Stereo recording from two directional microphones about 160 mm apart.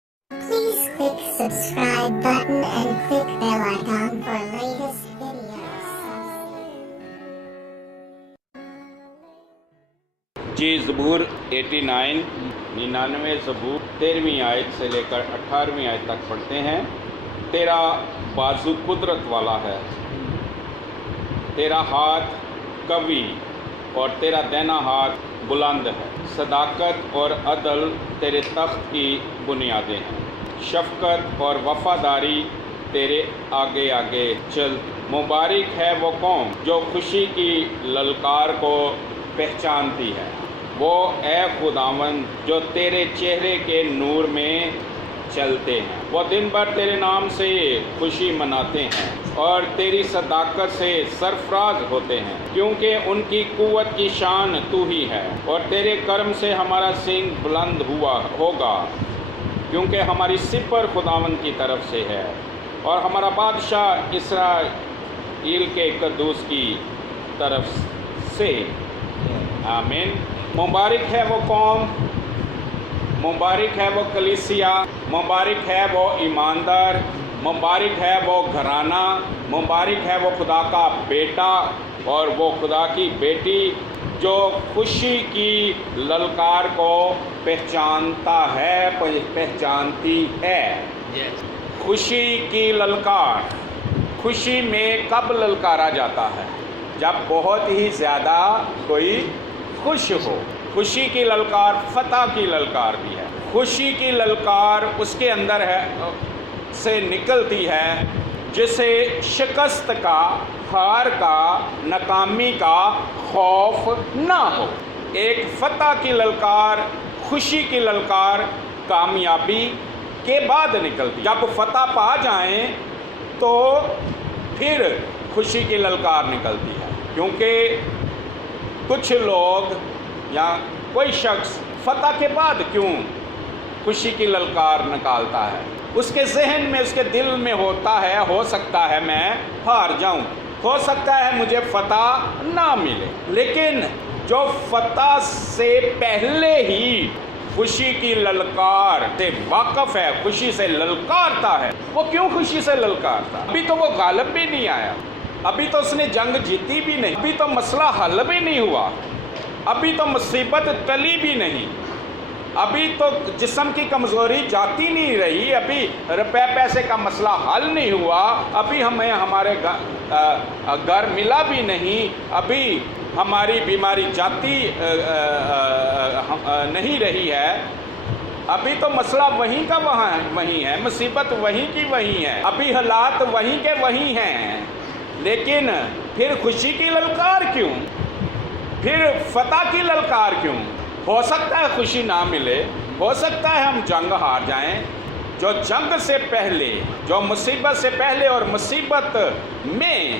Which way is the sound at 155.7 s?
15° right (ahead or behind).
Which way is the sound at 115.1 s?
15° right (ahead or behind).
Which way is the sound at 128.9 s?
15° right (ahead or behind).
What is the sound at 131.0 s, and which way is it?
A man's voice, 15° right (ahead or behind).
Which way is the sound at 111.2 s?
20° right (ahead or behind).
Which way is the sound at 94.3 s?
15° right (ahead or behind).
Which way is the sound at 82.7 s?
5° right (ahead or behind).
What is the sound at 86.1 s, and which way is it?
A man's voice, 10° right (ahead or behind).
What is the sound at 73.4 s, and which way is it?
A man's voice, 10° right (ahead or behind).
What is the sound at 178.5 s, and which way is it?
A man's voice, 20° right (ahead or behind).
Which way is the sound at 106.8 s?
15° right (ahead or behind).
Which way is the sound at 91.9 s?
10° right (ahead or behind).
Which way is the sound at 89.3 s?
15° right (ahead or behind).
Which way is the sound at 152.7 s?
10° right (ahead or behind).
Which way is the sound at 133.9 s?
10° right (ahead or behind).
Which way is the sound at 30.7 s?
10° right (ahead or behind).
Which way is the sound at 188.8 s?
15° right (ahead or behind).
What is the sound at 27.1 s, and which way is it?
Speech, 5° right (ahead or behind).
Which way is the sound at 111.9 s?
20° right (ahead or behind).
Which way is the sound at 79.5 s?
15° right (ahead or behind).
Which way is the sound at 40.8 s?
5° right (ahead or behind).